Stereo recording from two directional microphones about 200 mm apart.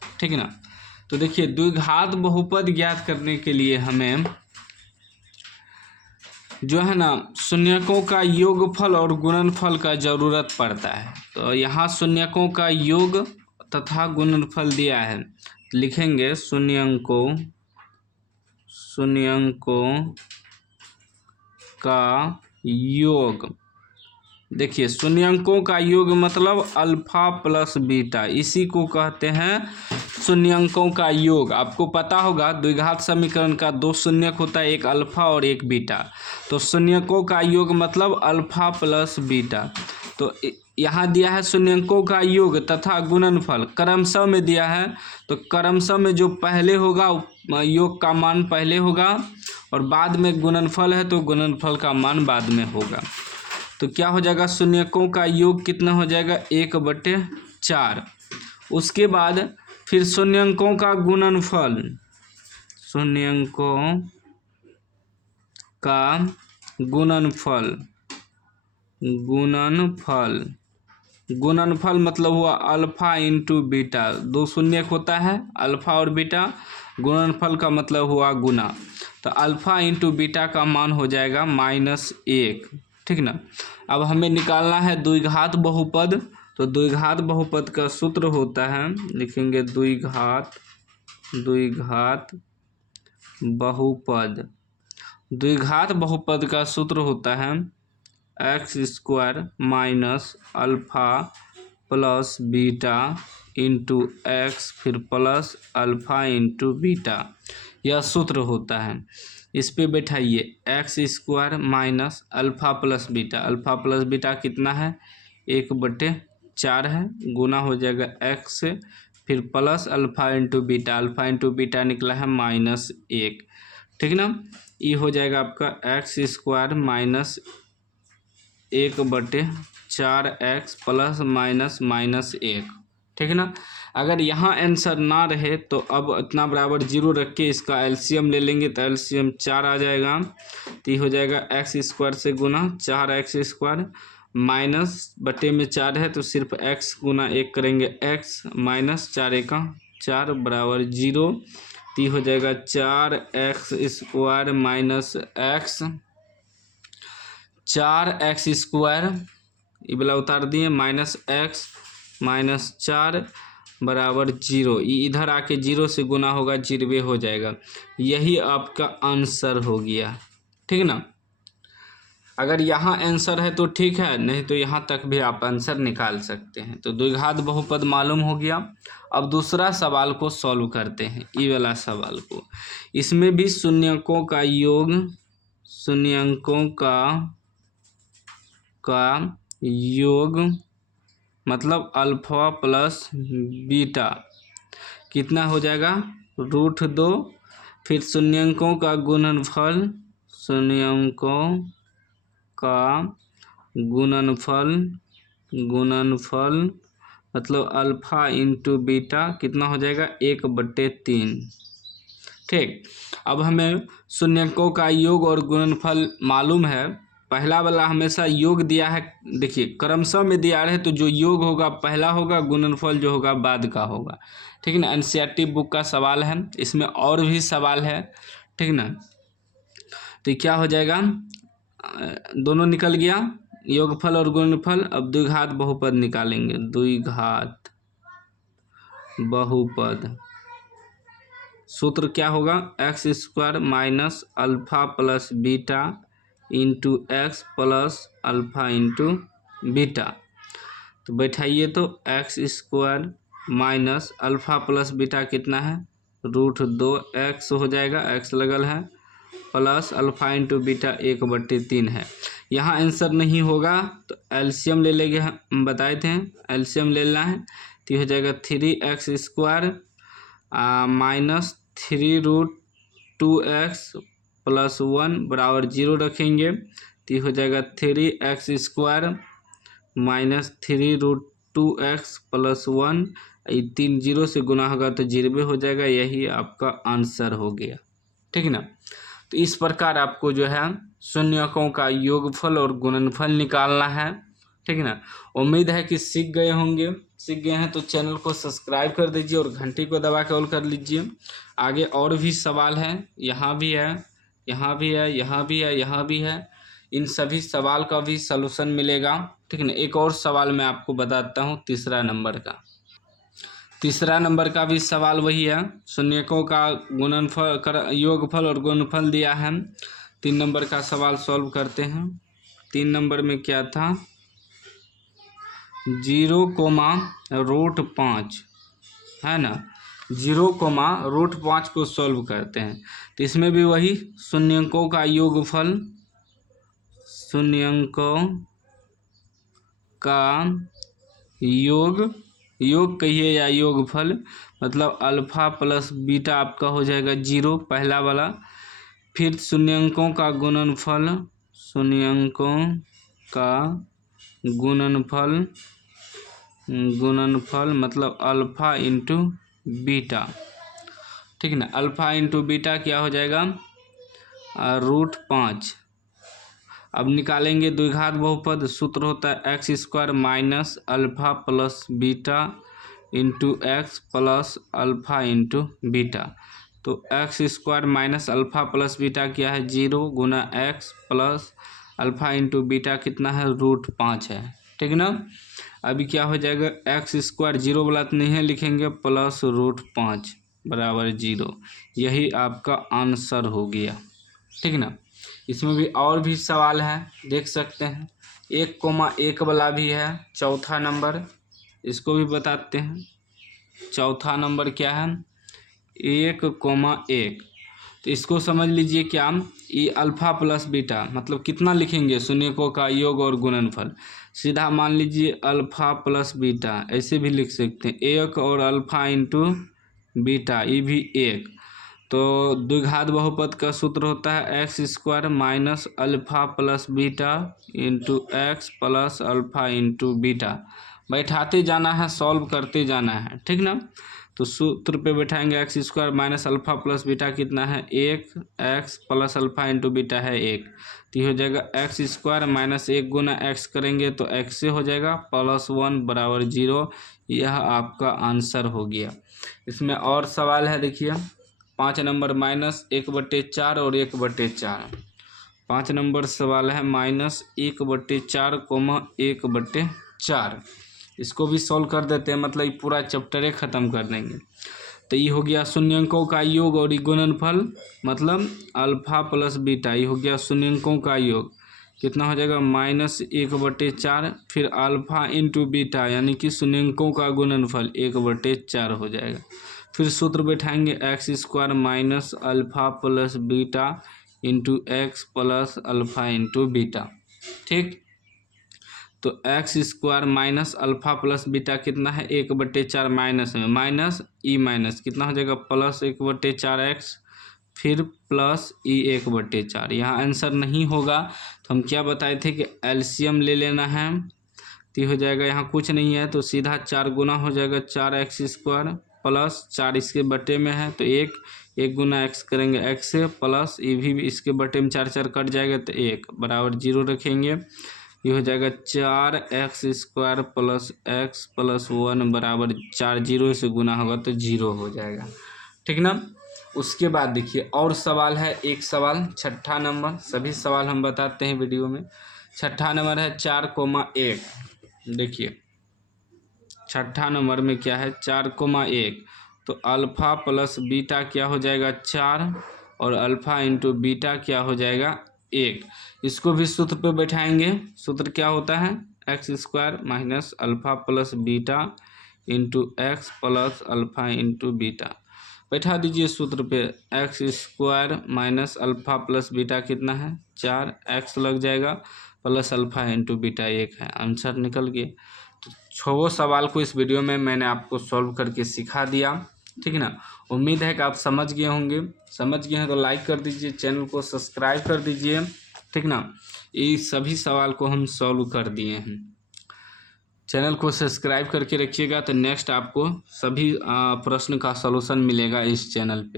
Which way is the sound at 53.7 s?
45° left (ahead or behind).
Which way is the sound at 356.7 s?
50° left (ahead or behind).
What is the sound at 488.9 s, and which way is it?
Speech, 40° left (ahead or behind).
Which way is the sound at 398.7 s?
15° left (ahead or behind).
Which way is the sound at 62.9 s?
50° left (ahead or behind).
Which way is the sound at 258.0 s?
45° left (ahead or behind).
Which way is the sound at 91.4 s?
50° left (ahead or behind).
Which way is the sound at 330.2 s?
10° left (ahead or behind).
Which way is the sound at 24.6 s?
50° left (ahead or behind).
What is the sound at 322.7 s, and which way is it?
Speech, 45° left (ahead or behind).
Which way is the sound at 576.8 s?
35° left (ahead or behind).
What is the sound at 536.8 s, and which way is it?
Speech, 40° left (ahead or behind).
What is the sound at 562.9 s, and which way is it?
Speech, 35° left (ahead or behind).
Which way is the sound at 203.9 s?
50° left (ahead or behind).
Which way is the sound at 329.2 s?
40° left (ahead or behind).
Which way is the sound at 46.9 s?
50° left (ahead or behind).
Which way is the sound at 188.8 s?
50° left (ahead or behind).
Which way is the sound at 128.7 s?
40° left (ahead or behind).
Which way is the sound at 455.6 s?
40° left (ahead or behind).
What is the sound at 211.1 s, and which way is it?
Speech, 55° left (ahead or behind).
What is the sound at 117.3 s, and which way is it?
Speech, 45° left (ahead or behind).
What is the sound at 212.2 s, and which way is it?
Speech, 45° left (ahead or behind).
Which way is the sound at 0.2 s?
30° left (ahead or behind).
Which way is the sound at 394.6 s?
25° left (ahead or behind).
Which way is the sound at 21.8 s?
55° left (ahead or behind).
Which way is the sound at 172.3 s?
15° left (ahead or behind).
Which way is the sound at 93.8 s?
50° left (ahead or behind).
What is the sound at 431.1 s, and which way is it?
Speech, 30° left (ahead or behind).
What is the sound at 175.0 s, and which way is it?
Speech, 15° left (ahead or behind).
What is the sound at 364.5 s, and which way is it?
A man's voice, 45° left (ahead or behind).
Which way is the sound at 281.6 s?
45° left (ahead or behind).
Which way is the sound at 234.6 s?
45° left (ahead or behind).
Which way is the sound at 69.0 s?
50° left (ahead or behind).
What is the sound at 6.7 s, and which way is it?
Speech, 35° left (ahead or behind).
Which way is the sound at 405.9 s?
40° left (ahead or behind).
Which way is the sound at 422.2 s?
40° left (ahead or behind).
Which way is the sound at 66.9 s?
50° left (ahead or behind).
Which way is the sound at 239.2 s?
50° left (ahead or behind).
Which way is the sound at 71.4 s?
50° left (ahead or behind).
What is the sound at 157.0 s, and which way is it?
Speech, 30° left (ahead or behind).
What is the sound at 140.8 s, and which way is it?
Speech, 40° left (ahead or behind).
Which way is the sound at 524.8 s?
15° left (ahead or behind).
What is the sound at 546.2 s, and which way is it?
Speech, 20° left (ahead or behind).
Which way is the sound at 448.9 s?
15° left (ahead or behind).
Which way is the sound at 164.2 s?
40° left (ahead or behind).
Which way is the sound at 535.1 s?
25° left (ahead or behind).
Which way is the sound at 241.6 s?
50° left (ahead or behind).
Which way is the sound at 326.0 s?
40° left (ahead or behind).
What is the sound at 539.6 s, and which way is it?
Speech, 35° left (ahead or behind).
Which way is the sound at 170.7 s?
30° left (ahead or behind).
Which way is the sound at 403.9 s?
35° left (ahead or behind).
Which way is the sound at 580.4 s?
15° left (ahead or behind).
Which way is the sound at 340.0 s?
45° left (ahead or behind).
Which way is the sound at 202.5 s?
50° left (ahead or behind).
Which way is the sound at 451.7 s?
25° left (ahead or behind).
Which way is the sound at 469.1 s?
45° left (ahead or behind).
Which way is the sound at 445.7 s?
40° left (ahead or behind).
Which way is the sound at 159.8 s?
40° left (ahead or behind).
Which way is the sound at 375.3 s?
45° left (ahead or behind).